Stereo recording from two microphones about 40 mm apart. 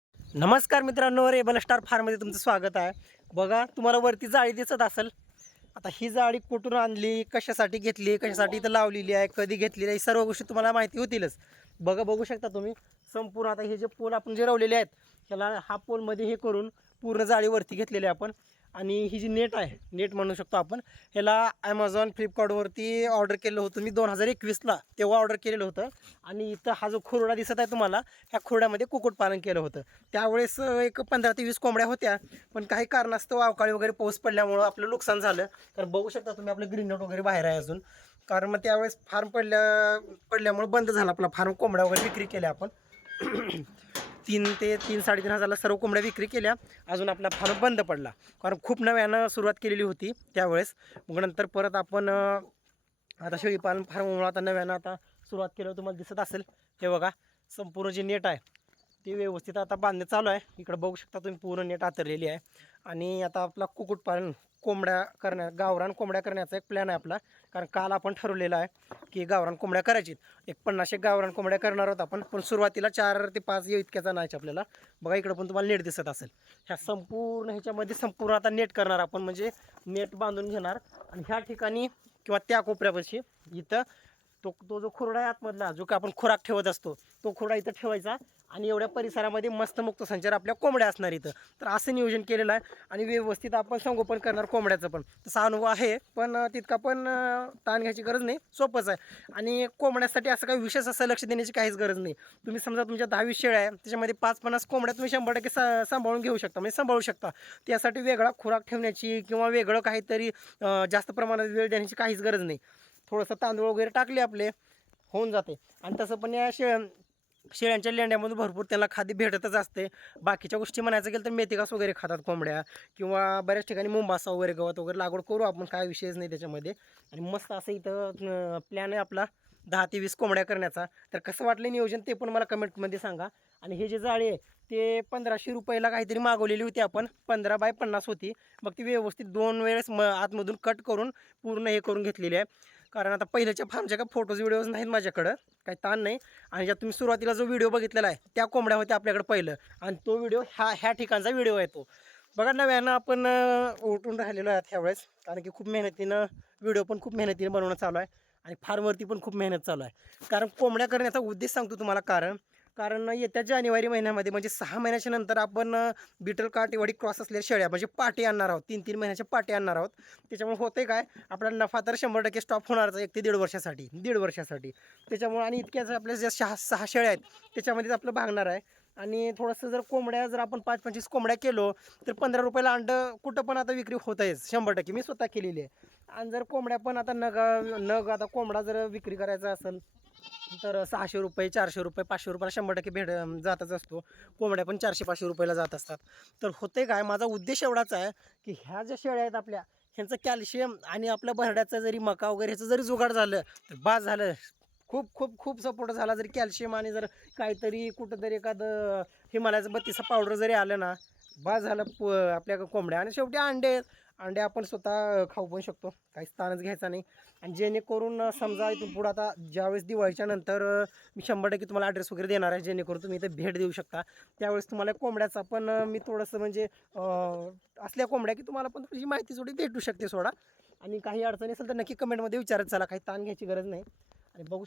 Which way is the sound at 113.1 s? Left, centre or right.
Right.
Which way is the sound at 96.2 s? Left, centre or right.
Right.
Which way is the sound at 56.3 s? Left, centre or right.
Left.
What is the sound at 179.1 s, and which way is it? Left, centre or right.
Speech, right.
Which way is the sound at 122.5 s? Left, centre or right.
Right.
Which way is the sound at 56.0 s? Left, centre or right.
Centre.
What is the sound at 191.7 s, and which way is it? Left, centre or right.
Speech, centre.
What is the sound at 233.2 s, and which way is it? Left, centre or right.
Speech, right.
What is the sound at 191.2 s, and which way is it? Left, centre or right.
Speech, right.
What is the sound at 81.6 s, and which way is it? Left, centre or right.
Speech, centre.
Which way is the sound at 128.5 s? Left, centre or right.
Right.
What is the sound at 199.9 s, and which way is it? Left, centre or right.
Speech, right.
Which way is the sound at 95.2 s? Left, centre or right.
Centre.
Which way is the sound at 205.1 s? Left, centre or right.
Centre.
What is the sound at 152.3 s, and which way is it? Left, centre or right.
Speech, right.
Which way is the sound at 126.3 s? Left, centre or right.
Right.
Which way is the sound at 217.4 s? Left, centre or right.
Right.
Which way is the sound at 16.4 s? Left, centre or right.
Left.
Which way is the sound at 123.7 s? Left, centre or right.
Right.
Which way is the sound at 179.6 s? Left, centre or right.
Right.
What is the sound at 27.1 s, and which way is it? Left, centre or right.
Speech, right.